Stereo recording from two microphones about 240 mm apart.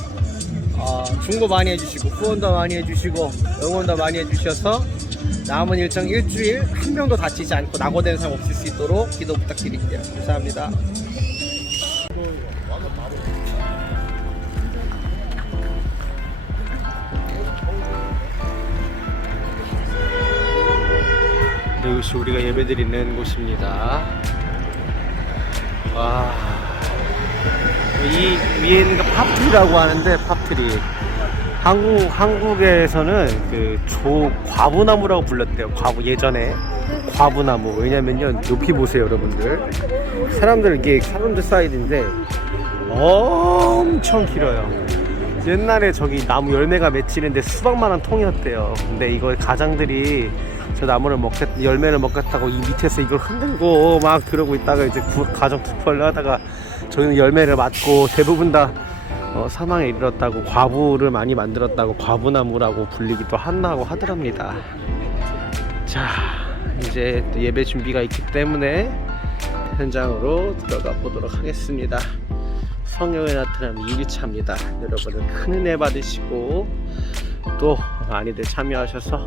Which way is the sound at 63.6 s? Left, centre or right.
Centre.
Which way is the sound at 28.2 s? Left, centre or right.
Right.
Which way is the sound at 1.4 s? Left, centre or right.
Centre.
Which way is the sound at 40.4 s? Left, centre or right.
Centre.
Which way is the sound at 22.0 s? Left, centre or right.
Centre.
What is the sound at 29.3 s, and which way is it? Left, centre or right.
Speech, centre.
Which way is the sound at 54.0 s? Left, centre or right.
Centre.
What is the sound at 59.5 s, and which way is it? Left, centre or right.
Speech, centre.